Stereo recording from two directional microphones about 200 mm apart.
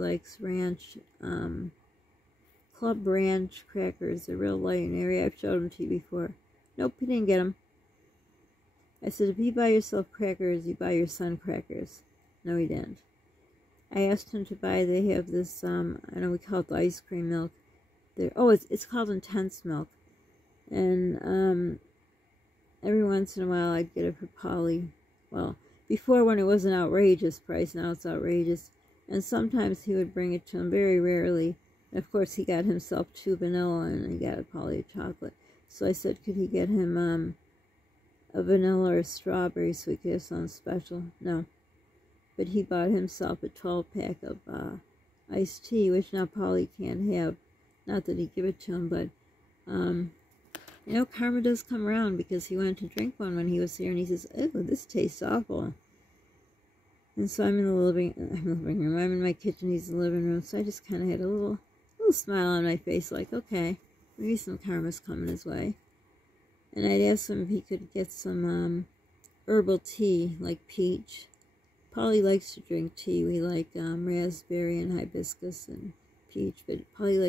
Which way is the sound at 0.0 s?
15° left (ahead or behind).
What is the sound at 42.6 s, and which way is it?
Speech, 20° left (ahead or behind).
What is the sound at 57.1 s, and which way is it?
Speech, 15° left (ahead or behind).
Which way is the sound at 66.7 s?
20° left (ahead or behind).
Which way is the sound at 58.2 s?
20° left (ahead or behind).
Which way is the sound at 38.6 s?
15° left (ahead or behind).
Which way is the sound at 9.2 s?
15° left (ahead or behind).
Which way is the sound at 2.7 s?
15° left (ahead or behind).